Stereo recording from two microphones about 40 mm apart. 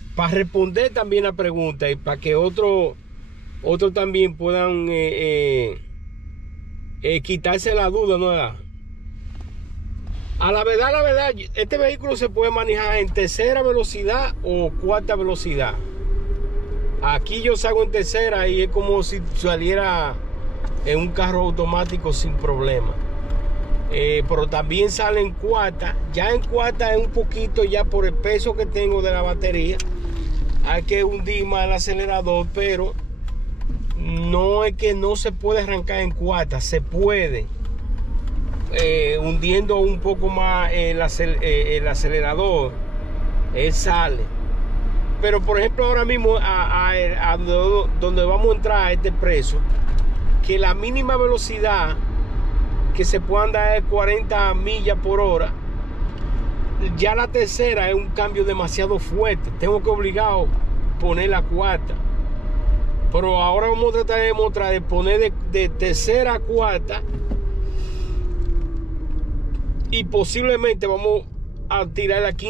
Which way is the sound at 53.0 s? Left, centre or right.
Left.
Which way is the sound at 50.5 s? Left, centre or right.
Left.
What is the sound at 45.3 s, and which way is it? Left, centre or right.
Speech, left.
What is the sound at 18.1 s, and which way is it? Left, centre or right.
Speech, left.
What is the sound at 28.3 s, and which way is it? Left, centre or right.
Speech, left.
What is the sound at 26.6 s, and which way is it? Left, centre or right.
Speech, left.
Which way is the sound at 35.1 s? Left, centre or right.
Left.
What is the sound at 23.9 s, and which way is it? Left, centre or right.
Speech, left.